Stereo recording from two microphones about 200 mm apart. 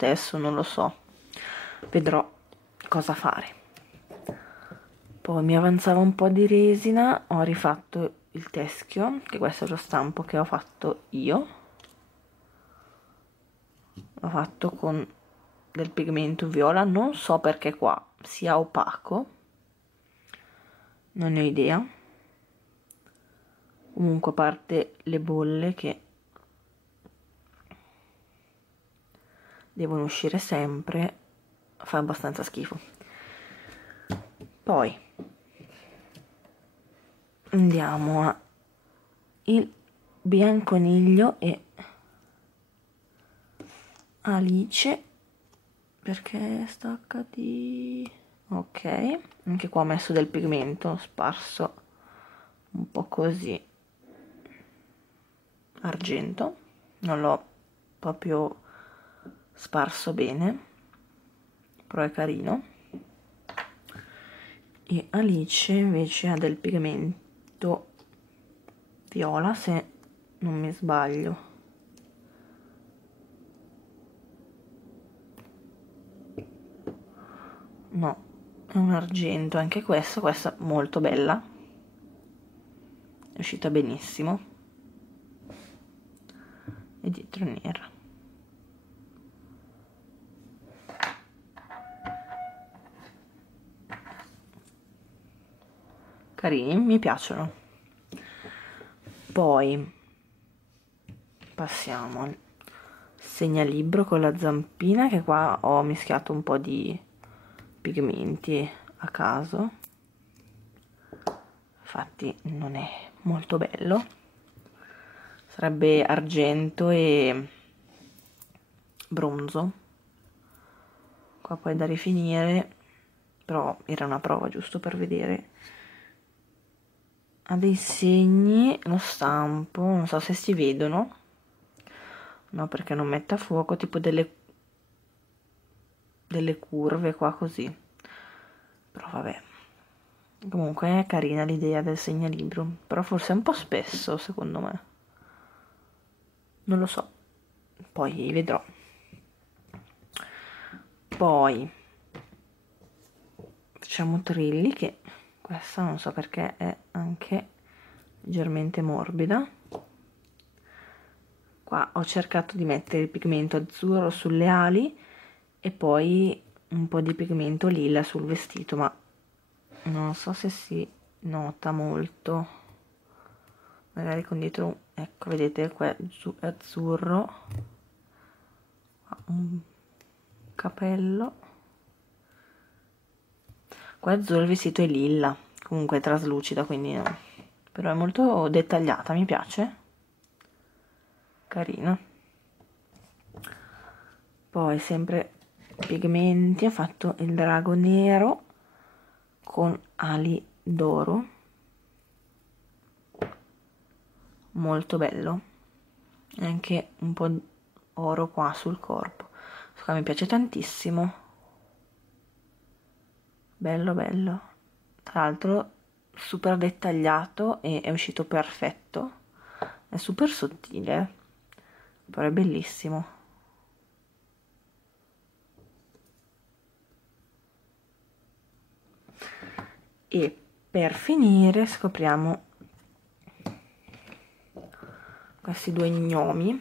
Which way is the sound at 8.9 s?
15° right (ahead or behind).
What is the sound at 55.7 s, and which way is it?
Speech, 5° left (ahead or behind).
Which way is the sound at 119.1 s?
Centre (ahead or behind).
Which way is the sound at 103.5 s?
15° right (ahead or behind).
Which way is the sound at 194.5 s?
10° right (ahead or behind).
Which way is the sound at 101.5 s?
10° right (ahead or behind).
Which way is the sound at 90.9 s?
Centre (ahead or behind).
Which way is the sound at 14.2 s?
10° right (ahead or behind).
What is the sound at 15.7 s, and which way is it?
Speech, 5° left (ahead or behind).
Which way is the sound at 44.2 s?
15° right (ahead or behind).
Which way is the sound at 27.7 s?
5° left (ahead or behind).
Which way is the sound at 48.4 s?
15° right (ahead or behind).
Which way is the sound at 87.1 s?
Centre (ahead or behind).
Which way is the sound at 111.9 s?
10° right (ahead or behind).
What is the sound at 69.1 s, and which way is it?
Speech, 20° right (ahead or behind).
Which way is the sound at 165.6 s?
15° right (ahead or behind).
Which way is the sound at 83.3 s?
5° left (ahead or behind).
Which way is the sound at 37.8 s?
5° right (ahead or behind).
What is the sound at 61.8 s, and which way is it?
Speech, centre (ahead or behind).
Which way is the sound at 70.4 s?
20° right (ahead or behind).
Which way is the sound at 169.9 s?
10° right (ahead or behind).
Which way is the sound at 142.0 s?
5° left (ahead or behind).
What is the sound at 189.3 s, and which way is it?
Speech, centre (ahead or behind).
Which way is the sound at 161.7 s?
15° right (ahead or behind).